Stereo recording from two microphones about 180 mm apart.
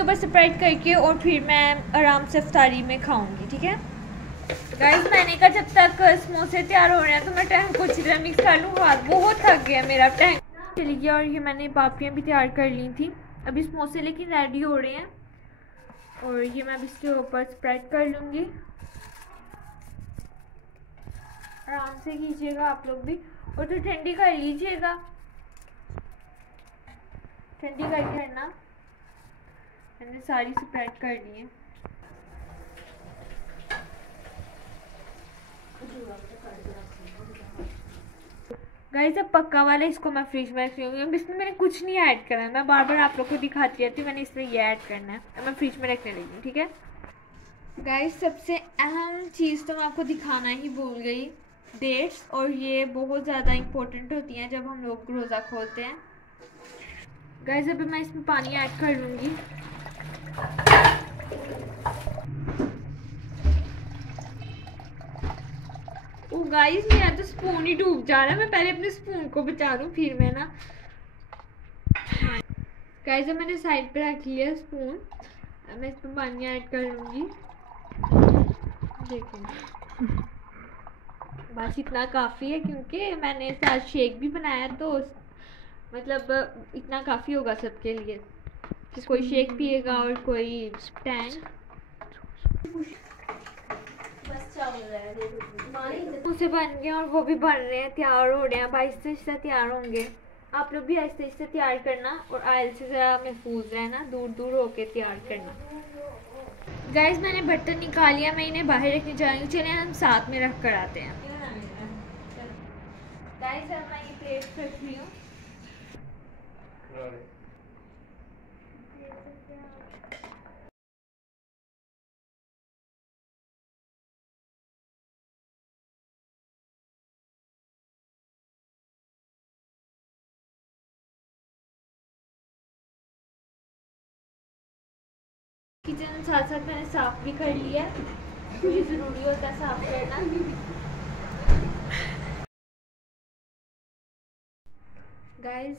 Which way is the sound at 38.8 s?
85° left.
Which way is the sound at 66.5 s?
50° left (ahead or behind).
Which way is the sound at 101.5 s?
60° left (ahead or behind).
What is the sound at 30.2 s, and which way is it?
A woman's voice, 70° left (ahead or behind).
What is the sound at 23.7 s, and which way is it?
A woman's voice, 90° left.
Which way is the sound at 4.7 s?
60° left (ahead or behind).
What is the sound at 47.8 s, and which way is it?
Speech, 45° left (ahead or behind).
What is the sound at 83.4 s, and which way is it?
A woman's voice, 55° left (ahead or behind).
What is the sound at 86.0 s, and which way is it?
A woman's voice, 60° left (ahead or behind).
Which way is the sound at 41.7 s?
65° left (ahead or behind).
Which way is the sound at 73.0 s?
50° left (ahead or behind).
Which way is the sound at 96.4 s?
55° left (ahead or behind).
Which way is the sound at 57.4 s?
65° left (ahead or behind).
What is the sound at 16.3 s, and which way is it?
A woman's voice, 90° left.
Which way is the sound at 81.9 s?
55° left (ahead or behind).